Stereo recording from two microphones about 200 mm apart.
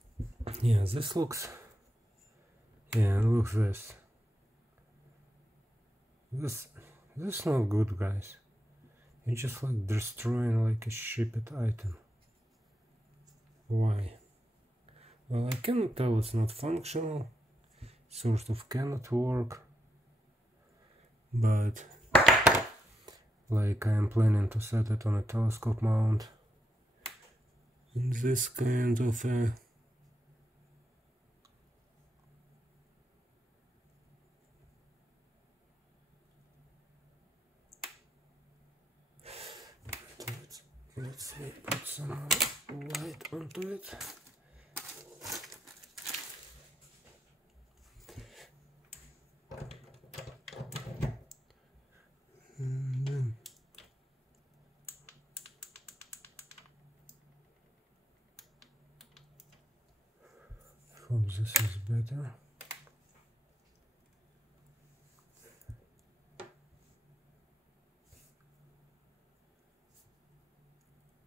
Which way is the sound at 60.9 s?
15° right (ahead or behind).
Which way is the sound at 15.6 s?
30° right (ahead or behind).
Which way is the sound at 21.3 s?
40° right (ahead or behind).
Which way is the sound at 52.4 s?
Centre (ahead or behind).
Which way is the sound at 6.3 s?
15° right (ahead or behind).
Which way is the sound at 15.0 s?
30° right (ahead or behind).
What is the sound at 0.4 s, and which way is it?
Speech, 30° right (ahead or behind).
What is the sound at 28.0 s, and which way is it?
Speech, 40° right (ahead or behind).